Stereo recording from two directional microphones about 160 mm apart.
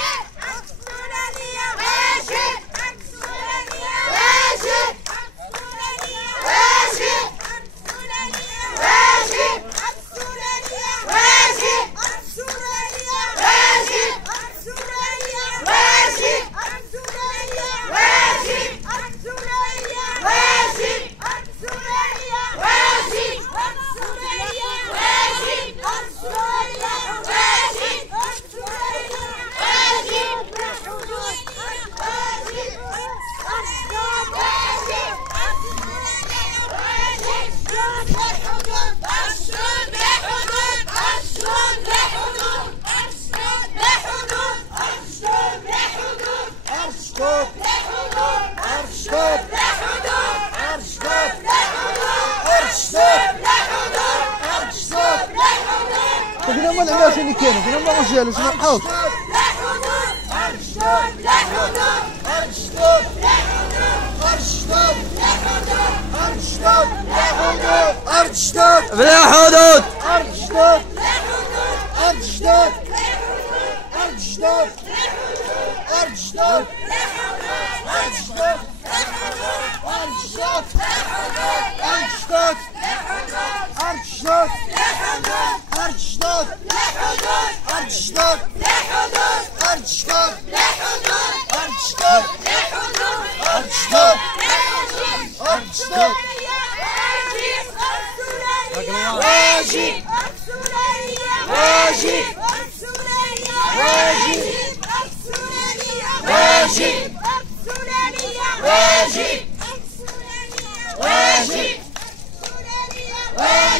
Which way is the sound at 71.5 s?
45° right (ahead or behind).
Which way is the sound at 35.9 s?
25° right (ahead or behind).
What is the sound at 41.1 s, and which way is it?
Battle cry, 20° right (ahead or behind).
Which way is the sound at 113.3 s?
25° right (ahead or behind).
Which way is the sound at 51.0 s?
10° left (ahead or behind).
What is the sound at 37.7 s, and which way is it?
Music, 20° right (ahead or behind).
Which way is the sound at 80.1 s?
25° left (ahead or behind).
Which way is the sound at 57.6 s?
55° right (ahead or behind).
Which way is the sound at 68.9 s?
15° right (ahead or behind).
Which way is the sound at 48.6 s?
20° right (ahead or behind).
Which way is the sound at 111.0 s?
Centre (ahead or behind).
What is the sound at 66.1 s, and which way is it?
Vehicle, 20° right (ahead or behind).